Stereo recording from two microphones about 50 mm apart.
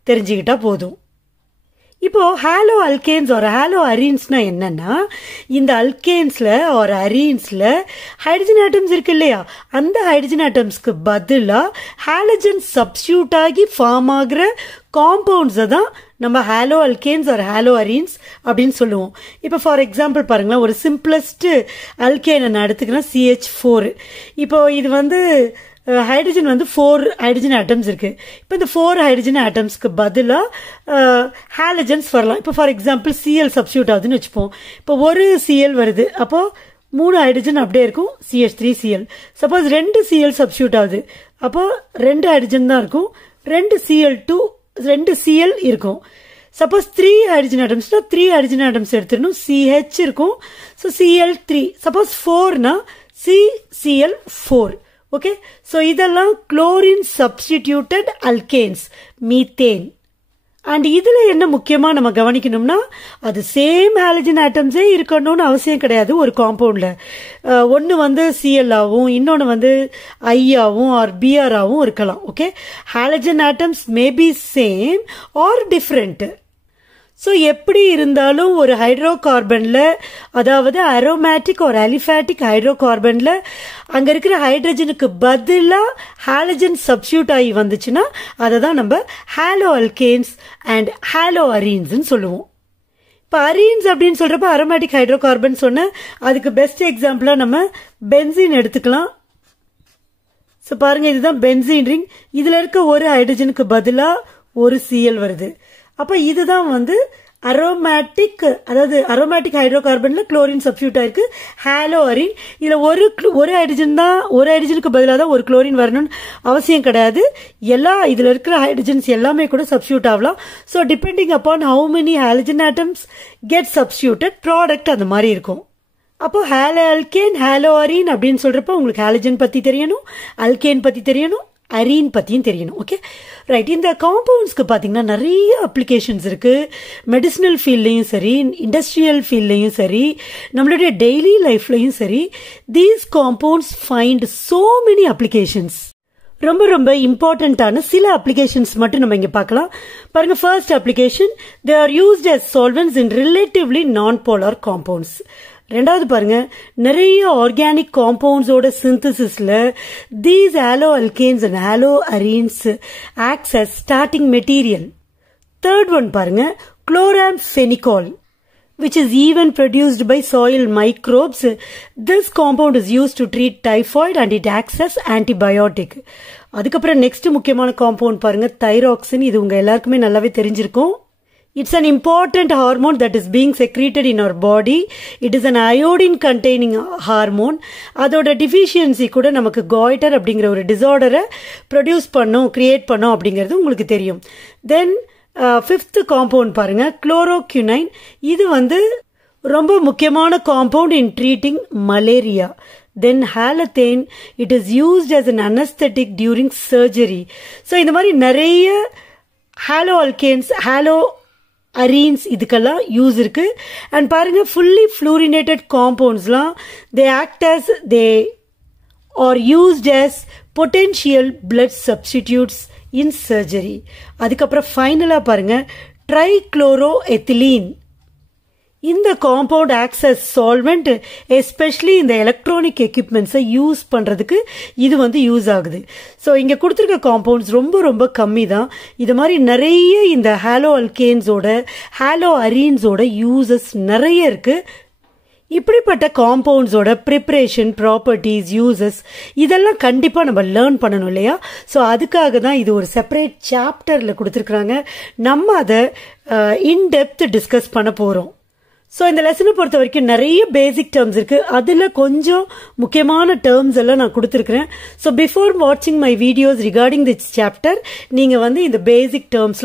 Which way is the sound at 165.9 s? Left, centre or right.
Left.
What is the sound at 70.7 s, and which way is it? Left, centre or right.
Speech, centre.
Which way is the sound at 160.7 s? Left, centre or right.
Left.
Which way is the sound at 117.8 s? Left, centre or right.
Left.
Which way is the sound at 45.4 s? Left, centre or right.
Centre.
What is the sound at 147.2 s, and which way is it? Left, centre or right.
Speech, left.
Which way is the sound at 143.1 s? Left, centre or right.
Centre.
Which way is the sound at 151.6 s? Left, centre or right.
Left.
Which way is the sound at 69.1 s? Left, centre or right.
Centre.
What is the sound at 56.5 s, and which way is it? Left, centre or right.
Speech, right.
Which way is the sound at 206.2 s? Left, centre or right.
Centre.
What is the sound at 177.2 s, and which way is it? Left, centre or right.
Speech, left.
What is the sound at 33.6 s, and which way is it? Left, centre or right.
Speech, right.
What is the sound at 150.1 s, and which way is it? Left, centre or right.
Speech, left.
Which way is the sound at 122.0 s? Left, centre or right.
Left.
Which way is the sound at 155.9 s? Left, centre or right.
Left.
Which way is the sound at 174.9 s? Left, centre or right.
Left.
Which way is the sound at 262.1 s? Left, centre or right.
Left.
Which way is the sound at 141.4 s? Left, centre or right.
Left.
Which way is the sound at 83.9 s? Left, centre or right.
Centre.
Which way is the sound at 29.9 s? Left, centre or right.
Left.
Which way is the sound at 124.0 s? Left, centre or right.
Centre.